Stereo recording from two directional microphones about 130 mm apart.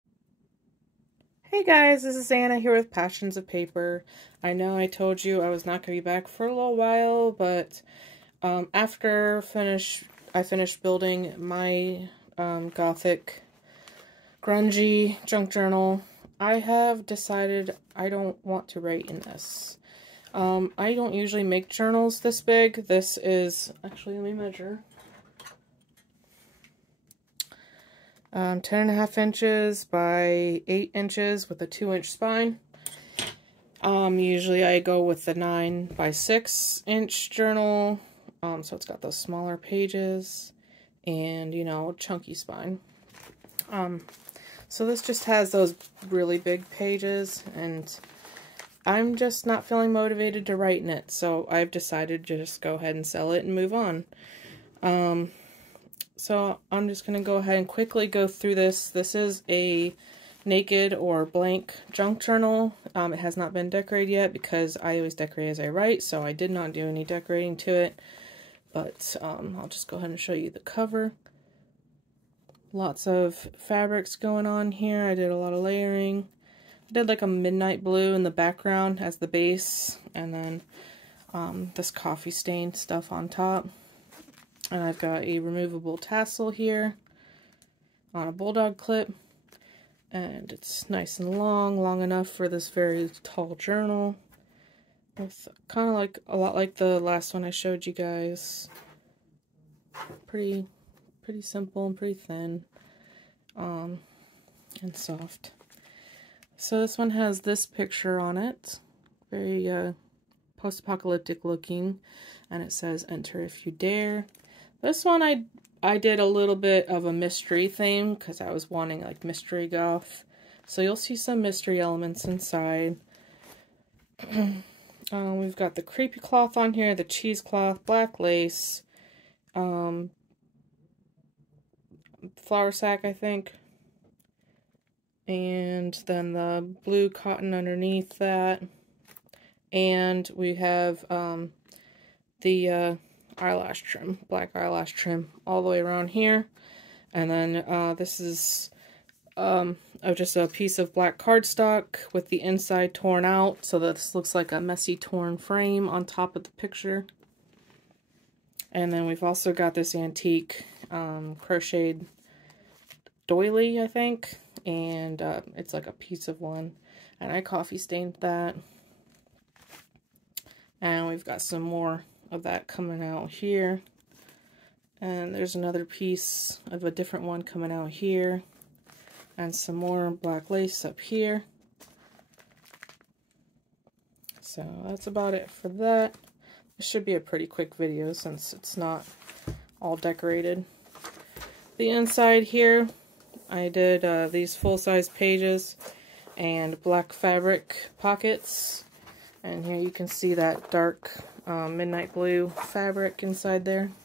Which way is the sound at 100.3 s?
35° right (ahead or behind).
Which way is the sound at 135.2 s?
85° right.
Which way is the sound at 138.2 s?
55° right (ahead or behind).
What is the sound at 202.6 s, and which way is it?
Speech, 25° right (ahead or behind).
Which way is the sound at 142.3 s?
50° right (ahead or behind).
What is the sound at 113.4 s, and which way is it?
Speech, 40° right (ahead or behind).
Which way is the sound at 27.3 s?
35° right (ahead or behind).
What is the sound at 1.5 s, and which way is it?
A woman's voice, 20° right (ahead or behind).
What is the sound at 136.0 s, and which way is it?
Speech, 80° right.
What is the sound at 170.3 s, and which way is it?
Speech, 35° right (ahead or behind).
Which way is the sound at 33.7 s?
50° right (ahead or behind).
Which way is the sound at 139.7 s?
50° right (ahead or behind).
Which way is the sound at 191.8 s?
40° right (ahead or behind).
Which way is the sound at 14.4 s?
35° right (ahead or behind).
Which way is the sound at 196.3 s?
45° right (ahead or behind).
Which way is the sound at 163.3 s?
45° right (ahead or behind).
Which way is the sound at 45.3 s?
25° right (ahead or behind).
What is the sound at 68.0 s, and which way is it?
Speech, 45° right (ahead or behind).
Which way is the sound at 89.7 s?
40° right (ahead or behind).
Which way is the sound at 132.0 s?
45° right (ahead or behind).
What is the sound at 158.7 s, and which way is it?
Speech, 55° right (ahead or behind).